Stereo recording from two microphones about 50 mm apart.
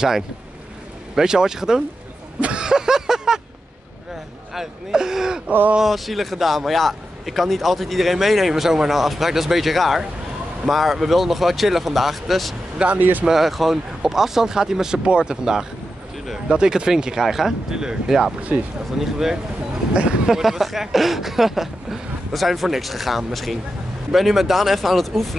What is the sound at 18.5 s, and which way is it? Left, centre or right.
Speech, right.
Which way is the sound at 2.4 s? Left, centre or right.
Centre.